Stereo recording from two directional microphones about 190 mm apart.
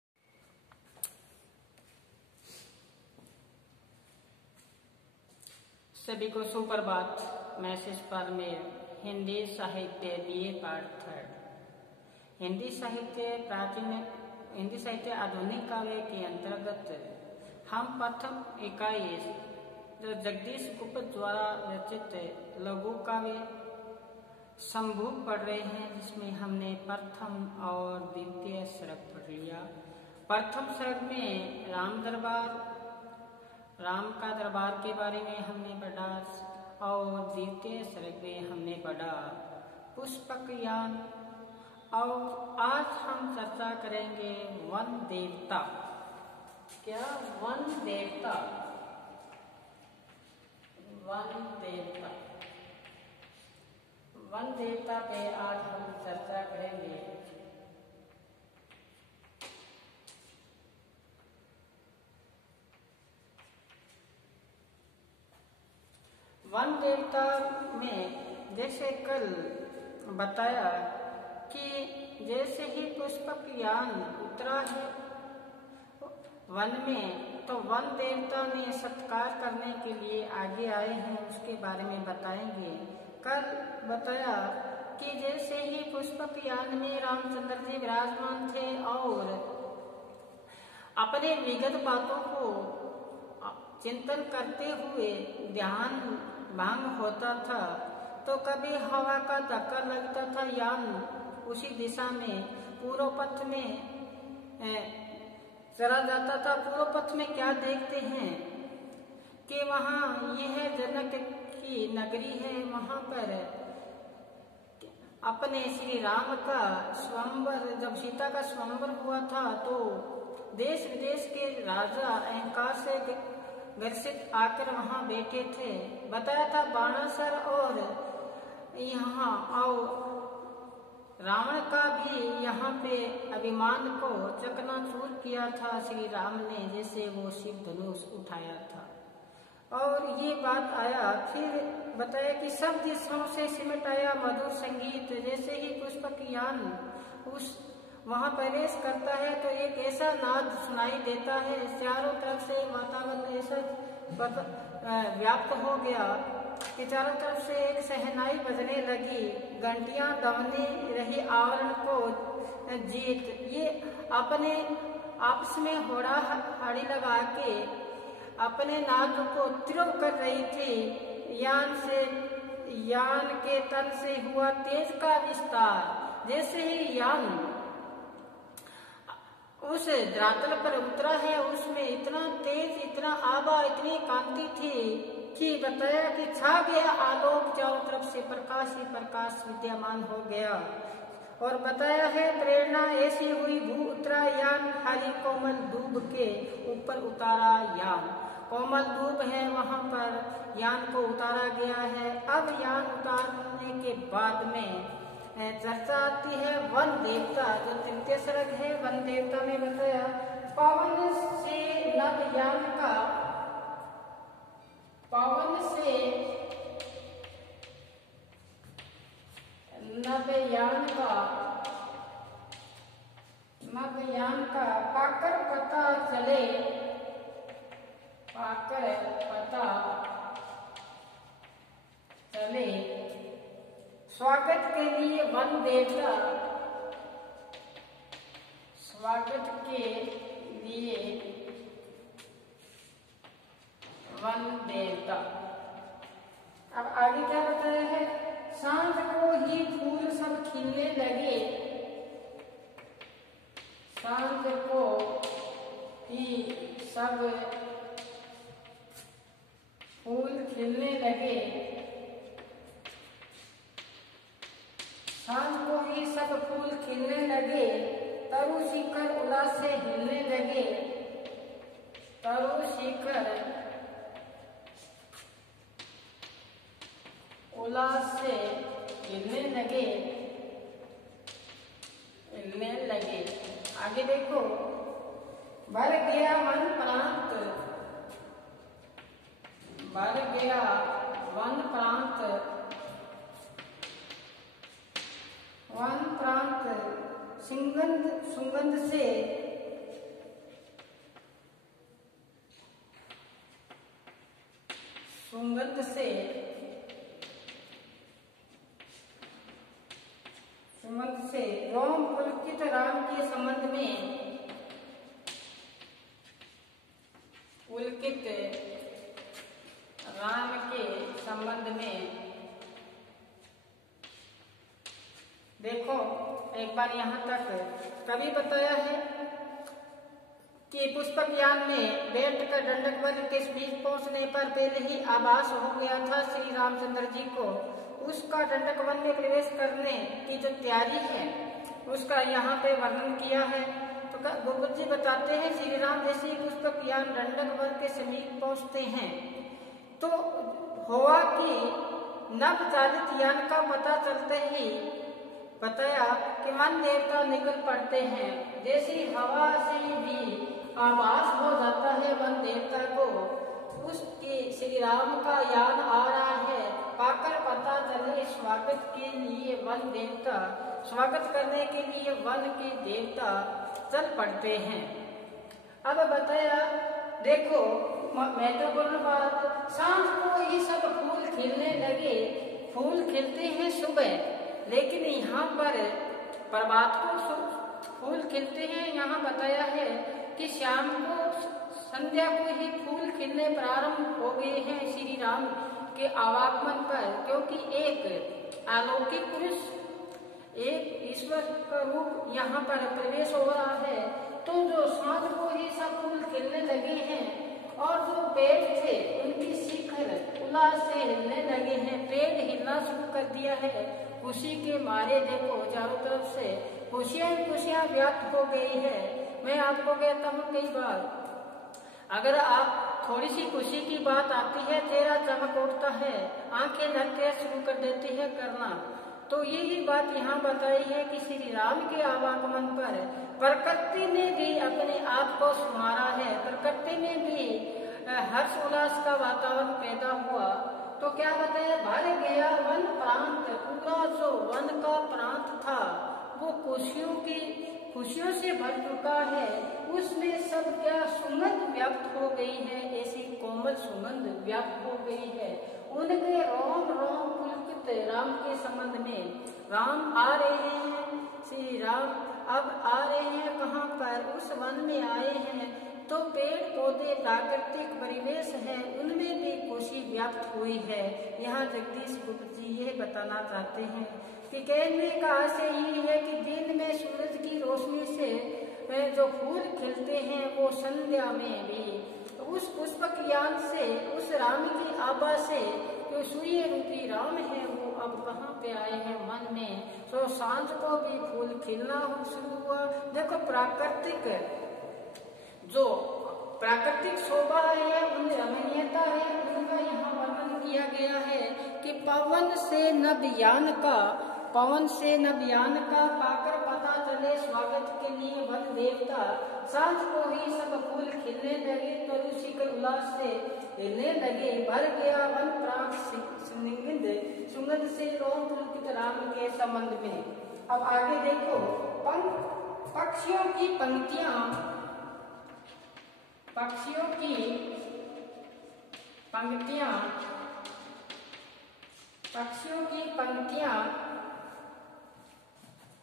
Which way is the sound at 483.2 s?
15° left (ahead or behind).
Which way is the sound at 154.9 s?
10° left (ahead or behind).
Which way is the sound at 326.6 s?
5° left (ahead or behind).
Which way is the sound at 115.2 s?
10° left (ahead or behind).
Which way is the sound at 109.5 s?
10° left (ahead or behind).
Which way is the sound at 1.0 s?
25° left (ahead or behind).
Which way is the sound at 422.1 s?
10° left (ahead or behind).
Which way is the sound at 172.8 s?
10° left (ahead or behind).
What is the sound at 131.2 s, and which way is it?
A woman's voice, 10° left (ahead or behind).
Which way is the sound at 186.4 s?
10° left (ahead or behind).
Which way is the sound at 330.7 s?
15° left (ahead or behind).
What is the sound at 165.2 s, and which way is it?
A woman's voice, 10° left (ahead or behind).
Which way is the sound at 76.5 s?
10° left (ahead or behind).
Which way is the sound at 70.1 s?
10° left (ahead or behind).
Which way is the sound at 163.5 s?
10° left (ahead or behind).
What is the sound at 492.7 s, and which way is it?
A woman's voice, 10° left (ahead or behind).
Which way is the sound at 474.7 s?
10° left (ahead or behind).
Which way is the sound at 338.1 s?
15° left (ahead or behind).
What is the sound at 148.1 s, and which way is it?
A woman's voice, 10° left (ahead or behind).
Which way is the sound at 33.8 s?
10° left (ahead or behind).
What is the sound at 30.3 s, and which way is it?
Mantra, 10° left (ahead or behind).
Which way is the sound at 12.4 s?
10° left (ahead or behind).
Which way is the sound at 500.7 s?
55° left (ahead or behind).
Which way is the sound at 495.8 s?
10° left (ahead or behind).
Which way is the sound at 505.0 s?
45° left (ahead or behind).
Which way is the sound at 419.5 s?
10° left (ahead or behind).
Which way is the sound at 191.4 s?
15° left (ahead or behind).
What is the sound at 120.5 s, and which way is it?
A woman's voice, 10° left (ahead or behind).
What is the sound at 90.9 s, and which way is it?
A woman's voice, 10° left (ahead or behind).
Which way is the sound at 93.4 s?
10° left (ahead or behind).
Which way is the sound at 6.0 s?
10° left (ahead or behind).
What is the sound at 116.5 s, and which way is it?
A man's voice, 10° left (ahead or behind).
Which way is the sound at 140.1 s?
10° left (ahead or behind).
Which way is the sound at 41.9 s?
10° left (ahead or behind).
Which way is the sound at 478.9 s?
10° left (ahead or behind).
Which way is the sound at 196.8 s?
10° left (ahead or behind).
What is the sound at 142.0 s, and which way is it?
A woman's voice, 10° left (ahead or behind).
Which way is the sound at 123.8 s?
10° left (ahead or behind).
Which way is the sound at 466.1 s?
10° left (ahead or behind).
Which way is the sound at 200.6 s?
10° left (ahead or behind).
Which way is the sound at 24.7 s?
10° left (ahead or behind).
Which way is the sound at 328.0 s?
20° left (ahead or behind).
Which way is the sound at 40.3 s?
10° left (ahead or behind).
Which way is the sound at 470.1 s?
10° left (ahead or behind).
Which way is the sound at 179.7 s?
10° left (ahead or behind).